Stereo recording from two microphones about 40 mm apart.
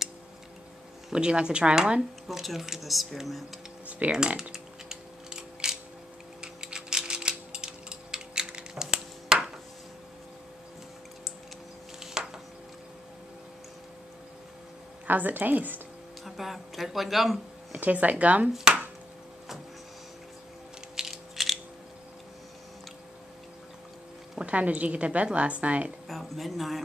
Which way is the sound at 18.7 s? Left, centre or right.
Centre.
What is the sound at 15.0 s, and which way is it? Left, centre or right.
A woman's voice, right.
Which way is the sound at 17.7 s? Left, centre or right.
Right.